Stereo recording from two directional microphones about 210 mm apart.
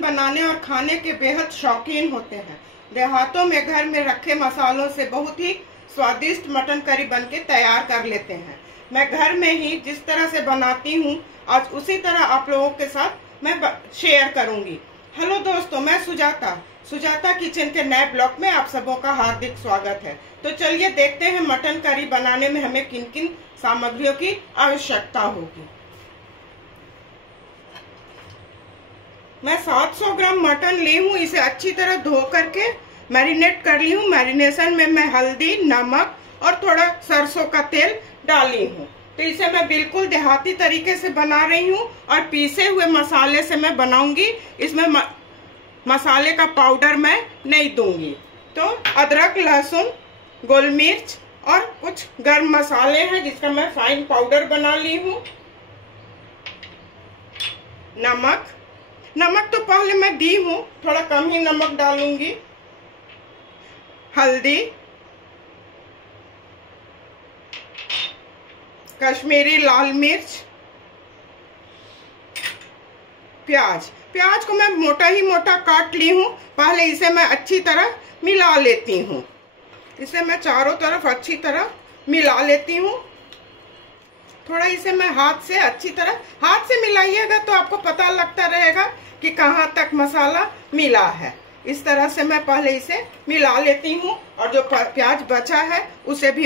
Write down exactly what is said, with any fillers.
बनाने और खाने के बेहद शौकीन होते हैं। देहातों में घर में रखे मसालों से बहुत ही स्वादिष्ट मटन करी बनके तैयार कर लेते हैं। मैं घर में ही जिस तरह से बनाती हूँ आज उसी तरह आप लोगों के साथ मैं शेयर करूंगी। हेलो दोस्तों, मैं सुजाता सुजाता किचन के नए ब्लॉग में आप सबों का हार्दिक स्वागत है। तो चलिए देखते हैं मटन करी बनाने में हमें किन किन सामग्रियों की आवश्यकता होगी। मैं सात सौ ग्राम मटन ली हूँ। इसे अच्छी तरह धो करके मैरिनेट कर ली हूँ। मैरिनेशन में मैं हल्दी, नमक और थोड़ा सरसों का तेल डाली हूँ। तो इसे मैं बिल्कुल देहाती तरीके से बना रही हूँ और पीसे हुए मसाले से मैं बनाऊंगी। इसमें म, मसाले का पाउडर मैं नहीं दूंगी। तो अदरक, लहसुन, गोल मिर्च और कुछ गर्म मसाले हैं जिसका मैं फाइन पाउडर बना ली हूँ। नमक नमक तो पहले मैं दी हूँ, थोड़ा कम ही नमक डालूंगी। हल्दी, कश्मीरी लाल मिर्च, प्याज प्याज को मैं मोटा ही मोटा काट ली हूँ। पहले इसे मैं अच्छी तरह मिला लेती हूँ। इसे मैं चारों तरफ अच्छी तरह मिला लेती हूँ। थोड़ा इसे मैं हाथ से अच्छी तरह हाथ से मिलाइएगा तो आपको पता लगता रहेगा कि कहाँ तक मसाला मिला है। इस तरह से मैं पहले इसे मिला लेती हूँ और जो प्याज बचा है उसे भी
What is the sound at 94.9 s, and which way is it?
Speech, 50° left (ahead or behind).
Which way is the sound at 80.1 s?
55° left (ahead or behind).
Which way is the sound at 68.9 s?
50° left (ahead or behind).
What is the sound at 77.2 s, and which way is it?
A woman's voice, 45° left (ahead or behind).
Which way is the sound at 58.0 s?
50° left (ahead or behind).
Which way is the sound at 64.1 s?
45° left (ahead or behind).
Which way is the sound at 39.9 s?
50° left (ahead or behind).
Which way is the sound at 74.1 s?
45° left (ahead or behind).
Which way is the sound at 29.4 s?
30° left (ahead or behind).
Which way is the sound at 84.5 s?
55° left (ahead or behind).